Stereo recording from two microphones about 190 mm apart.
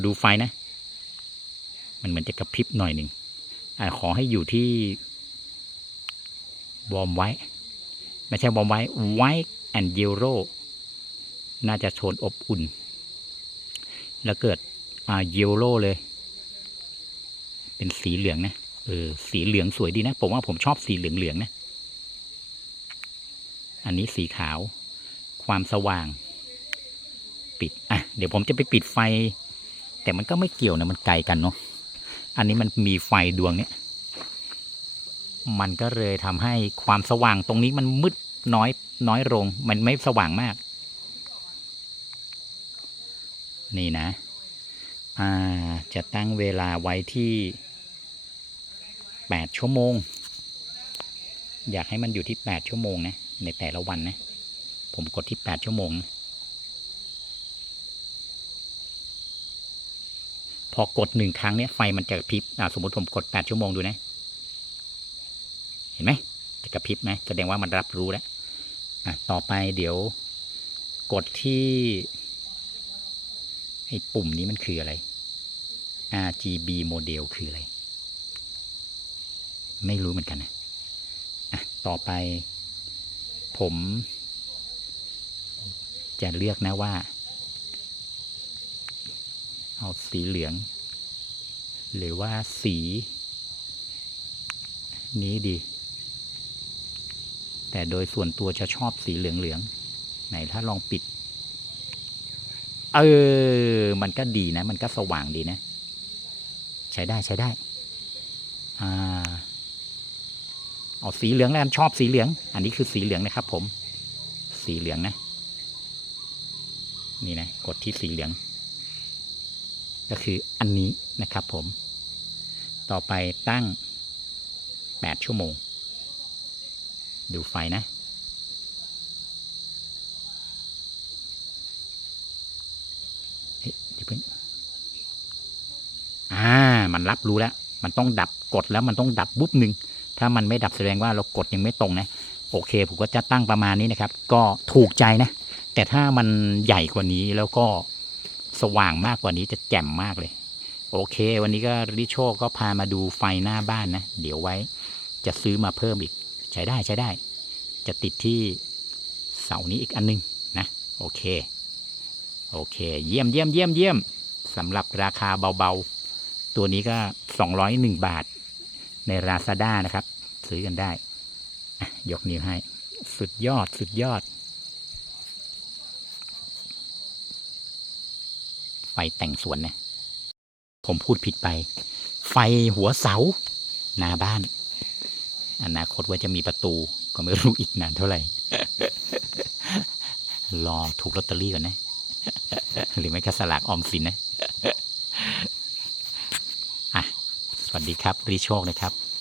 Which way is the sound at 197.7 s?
Centre (ahead or behind).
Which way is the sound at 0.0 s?
Centre (ahead or behind).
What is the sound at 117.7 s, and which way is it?
Cricket, 5° left (ahead or behind).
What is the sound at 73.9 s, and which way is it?
Cricket, 5° left (ahead or behind).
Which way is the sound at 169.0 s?
10° left (ahead or behind).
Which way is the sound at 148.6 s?
Centre (ahead or behind).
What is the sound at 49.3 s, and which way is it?
Speech, centre (ahead or behind).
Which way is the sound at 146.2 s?
10° left (ahead or behind).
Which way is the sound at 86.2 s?
10° left (ahead or behind).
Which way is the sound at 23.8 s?
Centre (ahead or behind).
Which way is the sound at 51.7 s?
5° left (ahead or behind).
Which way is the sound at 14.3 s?
5° left (ahead or behind).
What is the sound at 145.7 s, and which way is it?
Speech, 5° right (ahead or behind).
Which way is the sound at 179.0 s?
Centre (ahead or behind).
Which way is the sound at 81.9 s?
10° left (ahead or behind).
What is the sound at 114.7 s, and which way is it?
Speech, 5° left (ahead or behind).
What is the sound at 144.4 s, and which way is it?
Speech, 20° left (ahead or behind).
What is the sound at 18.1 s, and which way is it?
Speech, 5° left (ahead or behind).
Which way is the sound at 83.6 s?
10° left (ahead or behind).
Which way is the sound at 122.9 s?
5° left (ahead or behind).